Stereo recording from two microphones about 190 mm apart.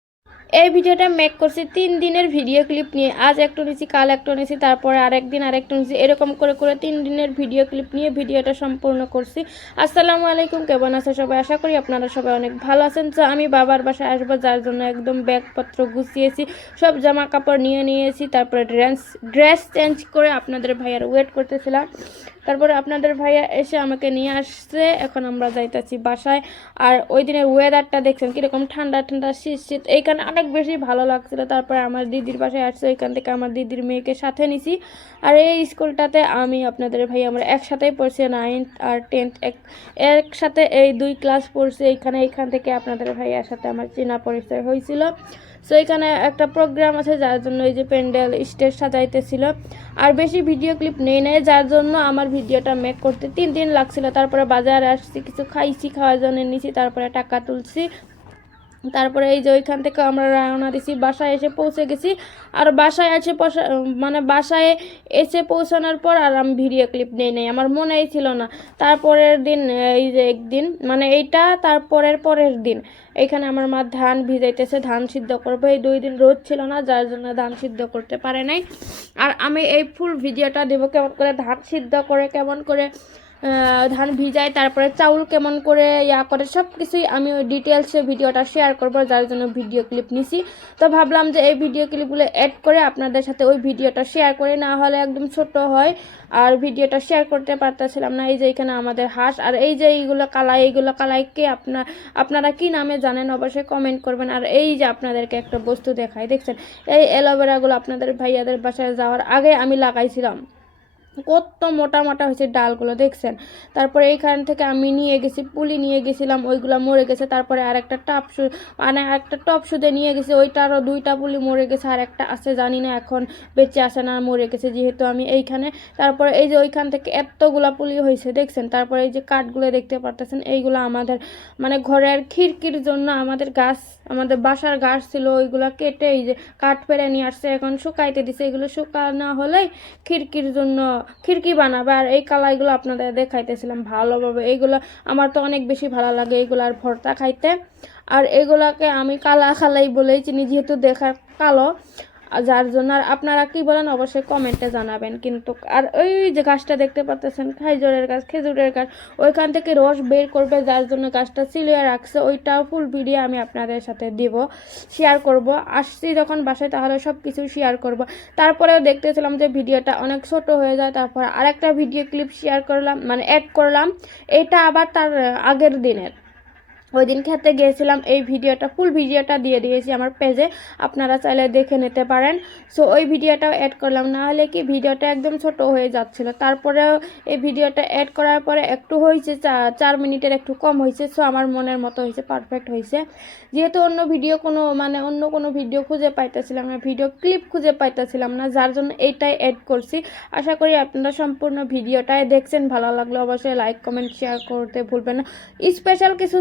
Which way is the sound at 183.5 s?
15° right (ahead or behind).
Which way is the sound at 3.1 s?
5° right (ahead or behind).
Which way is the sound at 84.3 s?
5° right (ahead or behind).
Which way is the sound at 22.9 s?
Centre (ahead or behind).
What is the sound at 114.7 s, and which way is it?
A woman's voice, 20° right (ahead or behind).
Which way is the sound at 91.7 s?
20° right (ahead or behind).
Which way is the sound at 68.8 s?
10° right (ahead or behind).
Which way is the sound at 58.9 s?
Centre (ahead or behind).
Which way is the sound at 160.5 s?
15° right (ahead or behind).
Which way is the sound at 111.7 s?
20° right (ahead or behind).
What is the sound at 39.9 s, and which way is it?
A woman's voice, 5° right (ahead or behind).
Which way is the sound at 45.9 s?
5° right (ahead or behind).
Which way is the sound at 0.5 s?
Centre (ahead or behind).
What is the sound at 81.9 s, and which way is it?
A woman's voice, 15° right (ahead or behind).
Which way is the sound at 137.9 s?
10° right (ahead or behind).